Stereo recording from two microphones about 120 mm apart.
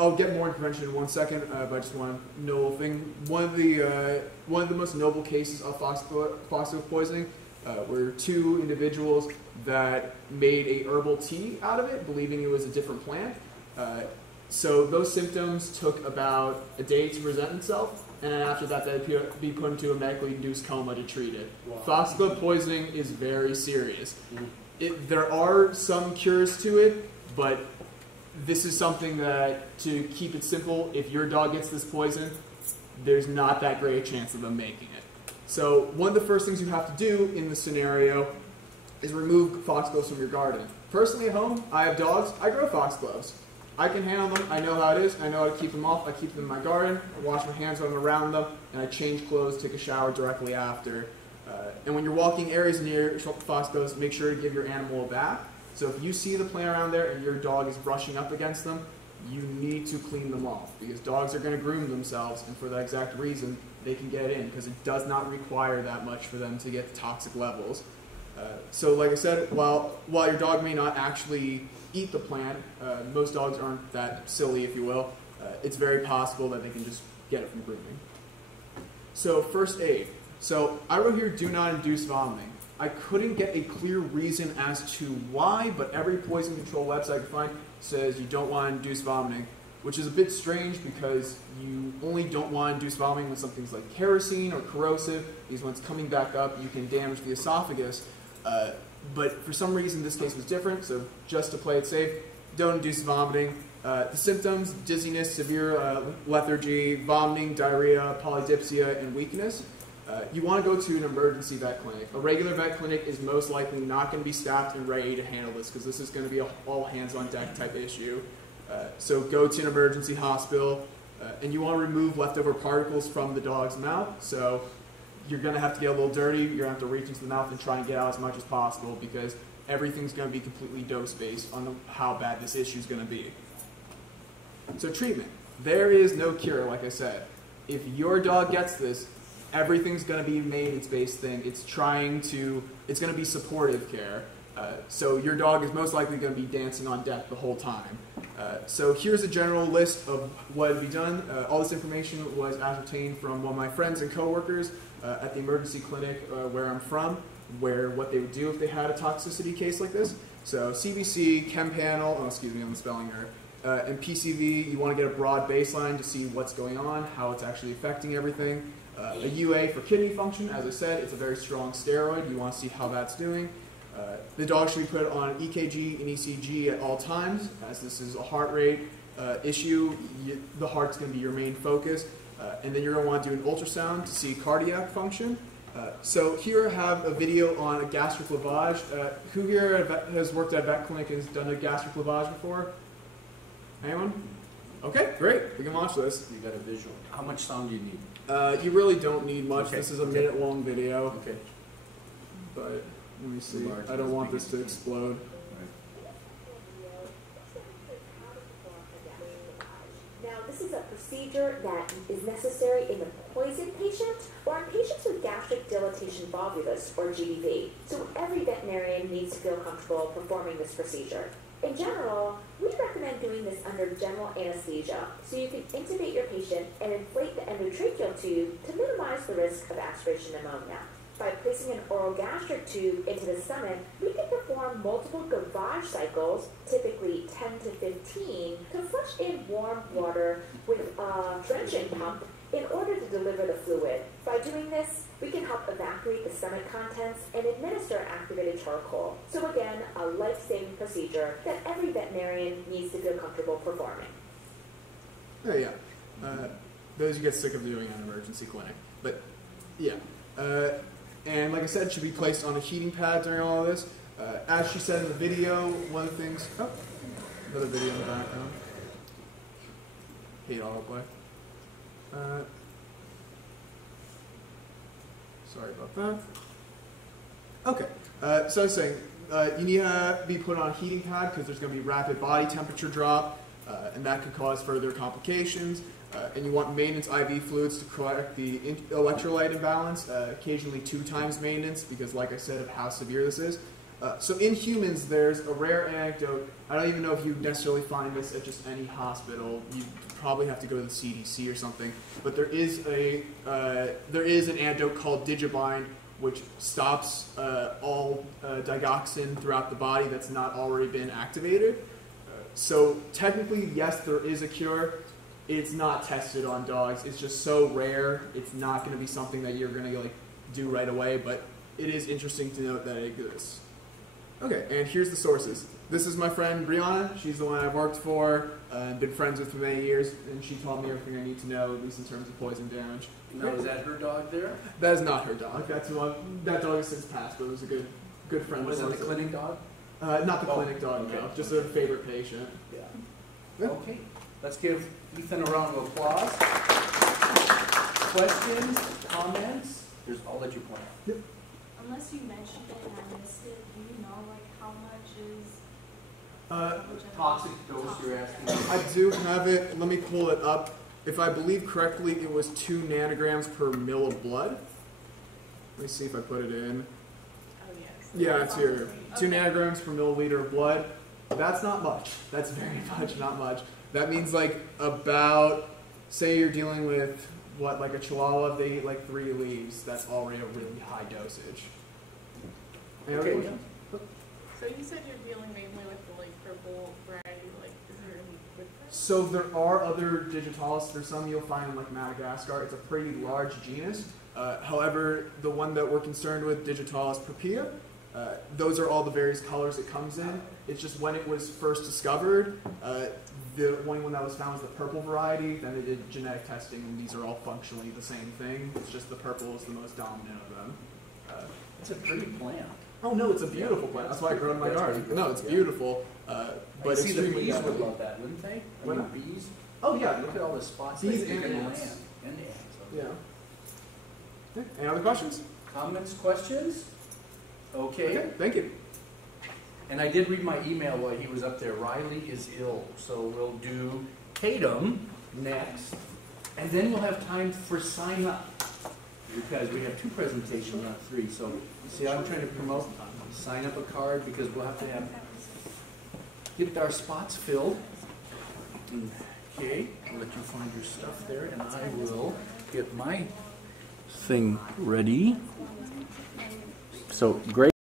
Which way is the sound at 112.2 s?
35° right (ahead or behind).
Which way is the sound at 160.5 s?
40° right (ahead or behind).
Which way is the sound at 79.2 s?
40° right (ahead or behind).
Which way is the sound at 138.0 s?
35° right (ahead or behind).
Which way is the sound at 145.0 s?
35° right (ahead or behind).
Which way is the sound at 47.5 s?
35° right (ahead or behind).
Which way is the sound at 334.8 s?
40° right (ahead or behind).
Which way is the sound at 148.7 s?
40° right (ahead or behind).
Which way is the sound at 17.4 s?
40° right (ahead or behind).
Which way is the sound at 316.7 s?
40° right (ahead or behind).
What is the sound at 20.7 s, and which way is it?
Speech, 50° right (ahead or behind).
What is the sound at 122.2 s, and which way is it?
Speech, 40° right (ahead or behind).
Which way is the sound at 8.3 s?
40° right (ahead or behind).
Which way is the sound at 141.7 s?
35° right (ahead or behind).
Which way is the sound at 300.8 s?
35° right (ahead or behind).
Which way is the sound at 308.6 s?
35° right (ahead or behind).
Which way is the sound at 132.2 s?
35° right (ahead or behind).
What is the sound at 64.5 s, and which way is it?
Speech, 40° right (ahead or behind).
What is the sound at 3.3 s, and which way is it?
Speech, 40° right (ahead or behind).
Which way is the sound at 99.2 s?
35° right (ahead or behind).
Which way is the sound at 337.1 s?
35° right (ahead or behind).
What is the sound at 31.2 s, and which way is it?
Speech, 30° right (ahead or behind).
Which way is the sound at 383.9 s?
20° right (ahead or behind).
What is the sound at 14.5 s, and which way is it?
Speech, 40° right (ahead or behind).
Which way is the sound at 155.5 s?
30° right (ahead or behind).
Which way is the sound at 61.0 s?
35° right (ahead or behind).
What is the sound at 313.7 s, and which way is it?
Speech, 40° right (ahead or behind).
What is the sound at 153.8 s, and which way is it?
Speech, 35° right (ahead or behind).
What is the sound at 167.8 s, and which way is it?
A man's voice, 40° right (ahead or behind).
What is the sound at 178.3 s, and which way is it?
A man's voice, 35° right (ahead or behind).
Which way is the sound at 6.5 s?
40° right (ahead or behind).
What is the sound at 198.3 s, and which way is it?
Speech, 40° right (ahead or behind).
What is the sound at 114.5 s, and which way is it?
Speech, 40° right (ahead or behind).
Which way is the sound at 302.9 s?
55° right (ahead or behind).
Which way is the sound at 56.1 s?
40° right (ahead or behind).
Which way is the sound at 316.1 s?
55° right (ahead or behind).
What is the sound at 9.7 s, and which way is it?
Speech, 40° right (ahead or behind).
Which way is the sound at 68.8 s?
40° right (ahead or behind).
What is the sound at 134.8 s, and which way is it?
Speech, 40° right (ahead or behind).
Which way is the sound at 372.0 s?
40° right (ahead or behind).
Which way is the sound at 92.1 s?
35° right (ahead or behind).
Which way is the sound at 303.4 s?
40° right (ahead or behind).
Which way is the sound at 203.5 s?
40° right (ahead or behind).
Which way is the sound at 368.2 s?
40° right (ahead or behind).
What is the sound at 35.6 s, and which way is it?
Speech, 40° right (ahead or behind).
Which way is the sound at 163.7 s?
40° right (ahead or behind).